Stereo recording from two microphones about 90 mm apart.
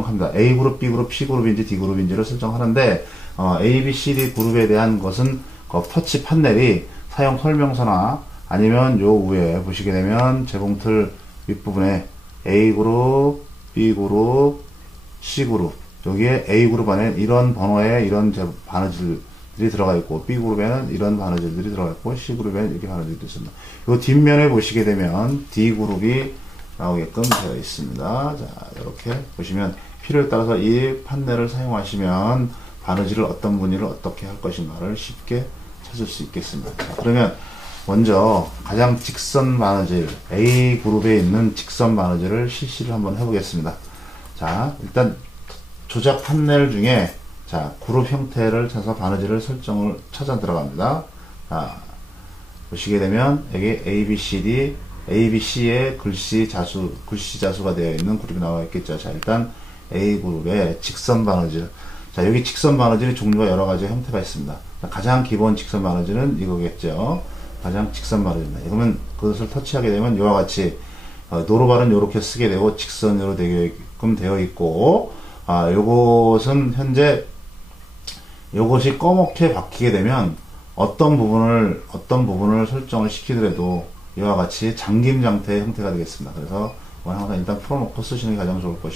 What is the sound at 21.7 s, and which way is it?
Speech, 25° left (ahead or behind).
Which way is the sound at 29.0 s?
Centre (ahead or behind).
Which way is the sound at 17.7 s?
25° left (ahead or behind).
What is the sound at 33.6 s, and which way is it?
Speech, 20° left (ahead or behind).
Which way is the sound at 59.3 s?
10° left (ahead or behind).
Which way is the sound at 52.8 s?
Centre (ahead or behind).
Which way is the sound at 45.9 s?
Centre (ahead or behind).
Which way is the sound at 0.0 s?
15° left (ahead or behind).